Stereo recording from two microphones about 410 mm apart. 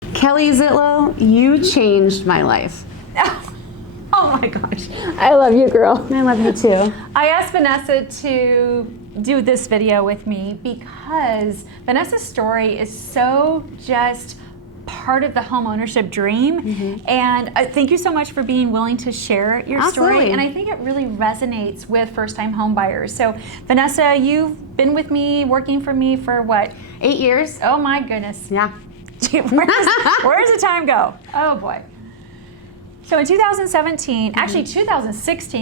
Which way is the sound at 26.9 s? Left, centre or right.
Left.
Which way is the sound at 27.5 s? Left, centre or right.
Right.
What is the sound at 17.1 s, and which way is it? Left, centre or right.
A woman's voice, right.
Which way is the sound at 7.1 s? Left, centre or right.
Right.